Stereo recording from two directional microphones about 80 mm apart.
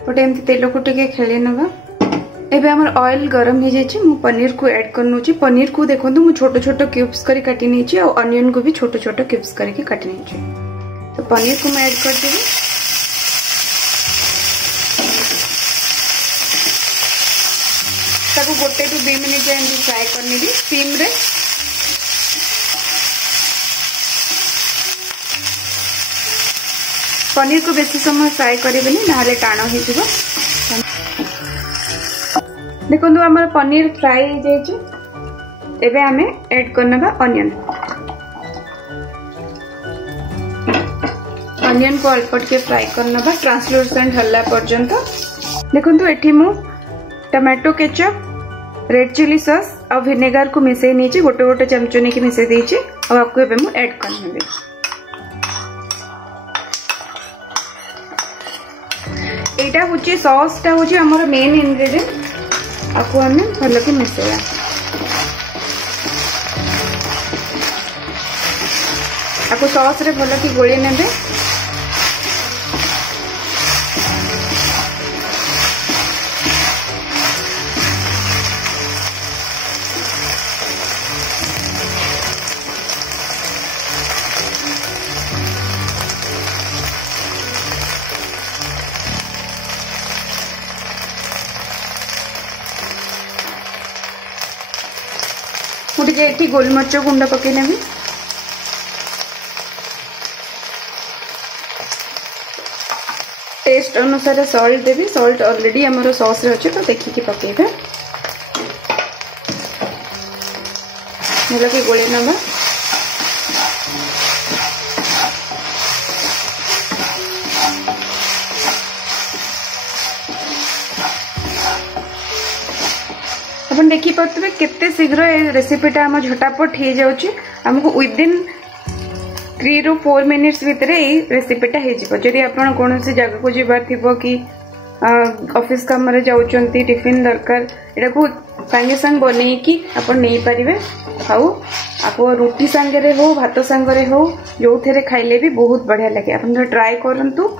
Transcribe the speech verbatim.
गोटे एमती तेल को टिके खेले नवा। एबे हमर ऑयल गरम हो जाए मु पनीर को ऐड करनोची। पनीर को देखो मु छोट छोट क्यूब्स करी काटी नेची और अनियन को भी छोट छोट क्यूब्स करके काटी नेची। तो पनीर को मैं ऐड कर देबी। ताको गोटे टू दो मिनट जाए फ्राई करनी भी स्टीम रे। पनीर को बेसी समय फ्राई करेंगे ना टाण हो। देखो आम पनीर फ्राई हो जाए। एबे आमे ऐड करना अनियन। अनियन को अल्प टिके फ्राई करना ट्रांसलूसेंट हल्ला पर्यंत। देखो एठी मु tomato ketchup red chilli sauce और विनेगर को मिसई नहीं गोटे गोटे चमच नहीं मिसई देछि। और आपको एबे मु ऐड करनेबे। एटा होची सॉस टा होची हमर मेन इंग्रेडिएंट। आपको हमें भल के मिसैया। आपको सॉस रे भल की गोली नेबे। मुझे ये गोलमरीच गुंड पकई नेबी। टेस्ट अनुसार सॉल्ट देवी। सॉल्ट ऑलरेडी हमर सॉस रे अछि तो देखिकी पकेबे। मोला के गोले नबा। अपन देखी पारे केते शीघ्र ये रेसिपीटा आम झटापट हो जाउची। हमको विदिन थ्री रु फोर मिनिट्स भितर ये रेसिपीटा हो। जदि आपन कौन सी जगह को जीवार थिबो कि ऑफिस काम रे जाउचंती टिफिन दरकार एटा को संगे संग बनै कि आपन नै परिबे। खाऊ आप रोटी सांगे रे हो भात सांगे रे हो जो थे खाइले भी बहुत बढ़िया लगे। आप ट्राई करंतु।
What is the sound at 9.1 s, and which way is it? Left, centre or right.
A woman's voice, right.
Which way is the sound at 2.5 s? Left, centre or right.
Right.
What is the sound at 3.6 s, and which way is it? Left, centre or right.
Speech, right.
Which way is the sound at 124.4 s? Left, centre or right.
Right.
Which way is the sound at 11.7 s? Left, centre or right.
Right.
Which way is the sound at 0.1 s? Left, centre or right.
Right.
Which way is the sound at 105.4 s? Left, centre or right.
Right.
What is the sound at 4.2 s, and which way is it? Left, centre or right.
A woman's voice, right.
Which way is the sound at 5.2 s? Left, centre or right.
Right.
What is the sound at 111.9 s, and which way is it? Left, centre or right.
Speech, right.